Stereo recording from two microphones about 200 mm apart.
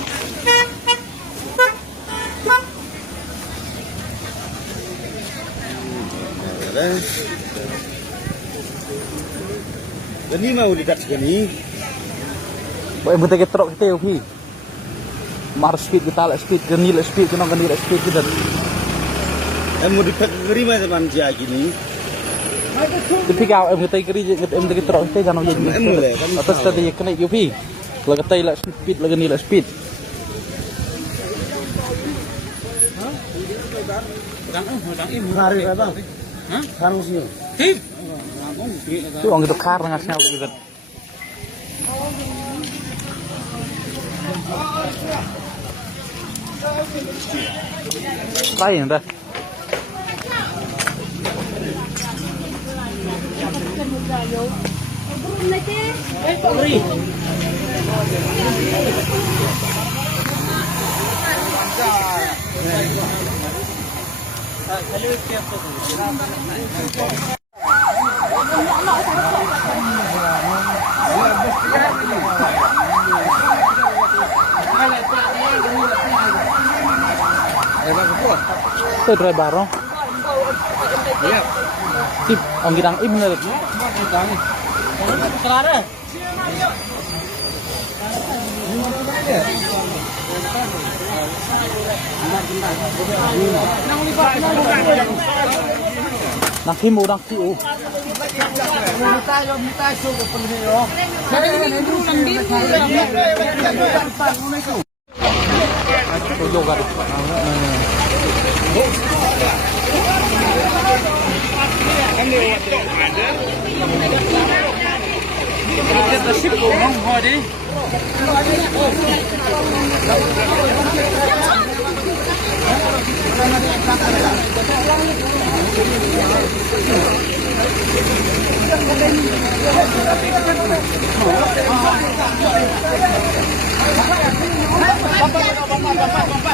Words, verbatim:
Gani mau lihat gani. Boleh muter ketrok kita upi. Mar speed kita lah speed gani lah speed kena gani lah speed kita. Em mau dipakai gari mana zaman dia gini. Tapi kalau em muter gari em muter ketrok kita jangan jadi. Atas tadi kena upi. Kalau kita lah speed lah gani lah speed. Hari apa? Hah? Harus ni. Tim. Tu orang itu kar dengan siapa juga. Lain dah. Itu dry barong. Iya. Tip, ang gidang im na rin. Clara. Nang himu nang tiu. Bapak, bapak, bapak, bapak.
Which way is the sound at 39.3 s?
15° left (ahead or behind).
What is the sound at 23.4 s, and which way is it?
Speech, 10° left (ahead or behind).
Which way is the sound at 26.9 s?
5° left (ahead or behind).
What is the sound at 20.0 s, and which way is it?
Speech, 55° left (ahead or behind).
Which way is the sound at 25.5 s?
55° left (ahead or behind).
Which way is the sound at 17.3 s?
20° left (ahead or behind).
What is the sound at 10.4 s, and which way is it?
Speech, 55° left (ahead or behind).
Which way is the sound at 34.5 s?
60° left (ahead or behind).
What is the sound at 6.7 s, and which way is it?
Speech, 60° left (ahead or behind).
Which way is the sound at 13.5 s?
5° left (ahead or behind).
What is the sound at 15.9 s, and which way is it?
Speech, 30° left (ahead or behind).